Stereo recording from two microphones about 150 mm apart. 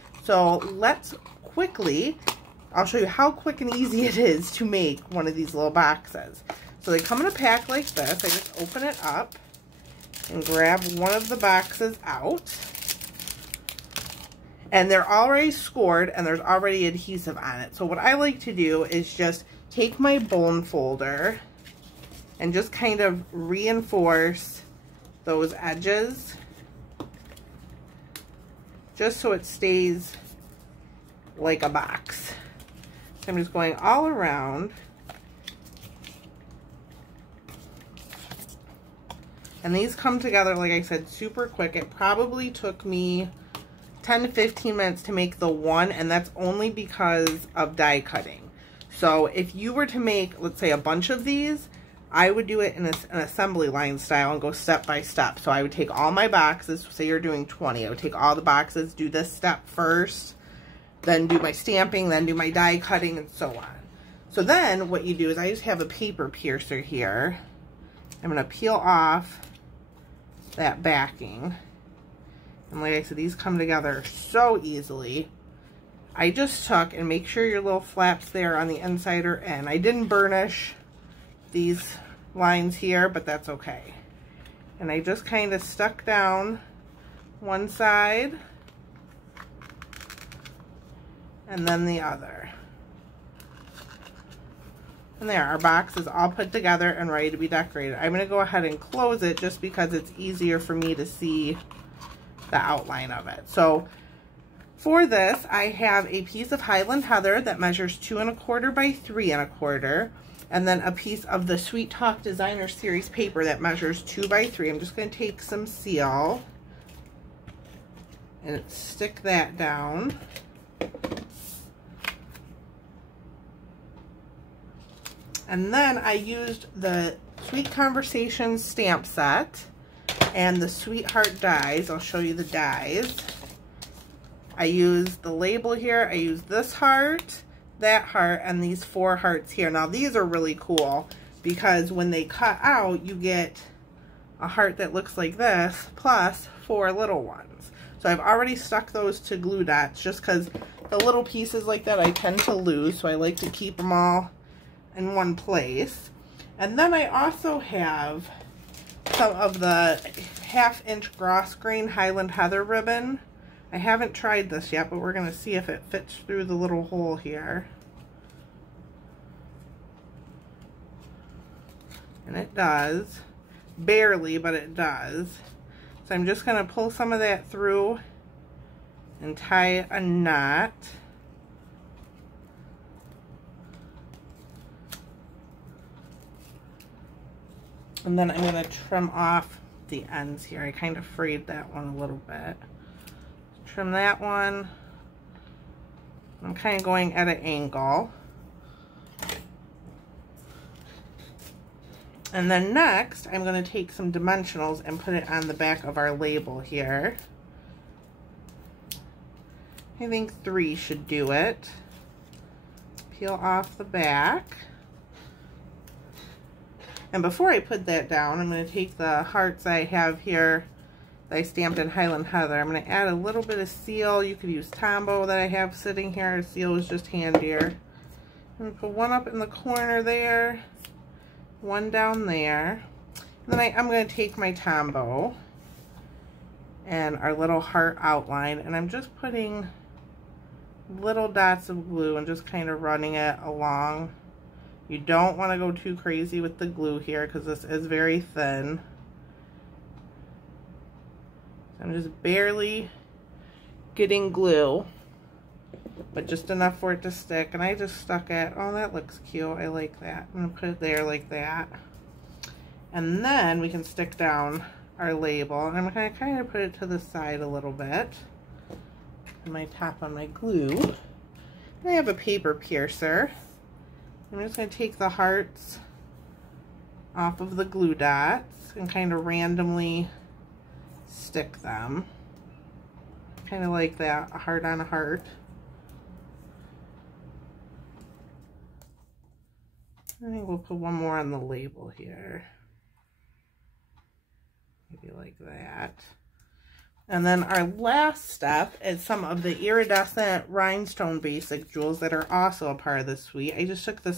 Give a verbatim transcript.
So let's quickly, I'll show you how quick and easy it is to make one of these little boxes. So they come in a pack like this. I just open it up and grab one of the boxes out. And they're already scored and there's already adhesive on it. So what I like to do is just take my bone folder and just kind of reinforce those edges just so it stays like a box. So I'm just going all around. And these come together, like I said, super quick. It probably took me ten to fifteen minutes to make the one, and that's only because of die cutting. So if you were to make, let's say, a bunch of these, I would do it in a, an assembly line style and go step by step. So I would take all my boxes, say you're doing twenty, I would take all the boxes, do this step first, then do my stamping, then do my die cutting, and so on. So then what you do is I just have a paper piercer here. I'm going to peel off that backing. And like I said, these come together so easily. I just took, and make sure your little flaps there on the inside are in. I didn't burnish these lines here, but that's okay. And I just kind of stuck down one side and then the other. And there, our box is all put together and ready to be decorated. I'm going to go ahead and close it just because it's easier for me to see the outline of it. So for this, I have a piece of Highland Heather that measures two and a quarter by three and a quarter, and then a piece of the Sweet Talk Designer Series paper that measures two by three. I'm just going to take some seal and stick that down. And then I used the Sweet Conversations stamp set and the Sweetheart dies. I'll show you the dies. I used the label here. I used this heart, that heart, and these four hearts here. Now these are really cool because when they cut out, you get a heart that looks like this plus four little ones. So I've already stuck those to glue dots just because the little pieces like that I tend to lose. So I like to keep them all in one place. And then I also have some of the half inch Gross Grain Highland Heather ribbon. I haven't tried this yet, but we're going to see if it fits through the little hole here. And it does. Barely, but it does. So I'm just going to pull some of that through and tie a knot. And then I'm going to trim off the ends here. I kind of frayed that one a little bit. Trim that one. I'm kind of going at an angle. And then next, I'm going to take some dimensionals and put it on the back of our label here. I think three should do it. Peel off the back. And before I put that down, I'm going to take the hearts I have here that I stamped in Highland Heather. I'm going to add a little bit of seal. You could use Tombow that I have sitting here. Seal is just handier. I'm going to put one up in the corner there, one down there. And then I, I'm going to take my Tombow and our little heart outline, and I'm just putting little dots of glue and just kind of running it along. You don't want to go too crazy with the glue here because this is very thin. I'm just barely getting glue, but just enough for it to stick. And I just stuck it. Oh, that looks cute. I like that. I'm going to put it there like that. And then we can stick down our label. And I'm going to kind of put it to the side a little bit. And my top on my glue. And I have a paper piercer. I'm just going to take the hearts off of the glue dots and kind of randomly stick them. Kind of like that, a heart on a heart. I think we'll put one more on the label here. Maybe like that. And then our last step is some of the iridescent rhinestone basic jewels that are also a part of this suite. I just took this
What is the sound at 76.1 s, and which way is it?
Speech, 15° left (ahead or behind).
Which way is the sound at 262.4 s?
30° left (ahead or behind).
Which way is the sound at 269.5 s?
30° left (ahead or behind).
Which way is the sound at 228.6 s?
20° left (ahead or behind).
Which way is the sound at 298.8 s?
Centre (ahead or behind).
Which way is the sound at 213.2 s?
20° left (ahead or behind).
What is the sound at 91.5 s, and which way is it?
Speech, 15° left (ahead or behind).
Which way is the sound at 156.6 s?
35° left (ahead or behind).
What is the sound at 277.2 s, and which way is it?
A woman's voice, 20° left (ahead or behind).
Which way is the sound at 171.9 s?
15° left (ahead or behind).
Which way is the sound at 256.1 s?
30° left (ahead or behind).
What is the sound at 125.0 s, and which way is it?
A woman's voice, 20° left (ahead or behind).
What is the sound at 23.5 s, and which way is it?
Speech, 20° left (ahead or behind).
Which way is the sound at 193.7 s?
15° left (ahead or behind).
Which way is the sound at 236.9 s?
20° left (ahead or behind).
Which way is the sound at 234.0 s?
20° left (ahead or behind).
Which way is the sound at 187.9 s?
40° left (ahead or behind).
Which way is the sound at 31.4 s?
20° left (ahead or behind).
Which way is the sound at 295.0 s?
20° left (ahead or behind).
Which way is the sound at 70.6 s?
20° left (ahead or behind).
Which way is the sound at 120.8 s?
10° left (ahead or behind).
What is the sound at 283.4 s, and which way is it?
Speech, 20° left (ahead or behind).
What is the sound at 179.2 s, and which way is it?
Speech, 15° left (ahead or behind).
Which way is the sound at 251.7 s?
20° left (ahead or behind).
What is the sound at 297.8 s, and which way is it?
Speech, 10° right (ahead or behind).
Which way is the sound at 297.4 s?
10° left (ahead or behind).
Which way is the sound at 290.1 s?
25° left (ahead or behind).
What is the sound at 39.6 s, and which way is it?
Speech, 20° left (ahead or behind).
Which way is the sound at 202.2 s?
10° left (ahead or behind).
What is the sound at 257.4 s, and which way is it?
A woman's voice, 20° left (ahead or behind).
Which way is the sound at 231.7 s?
20° left (ahead or behind).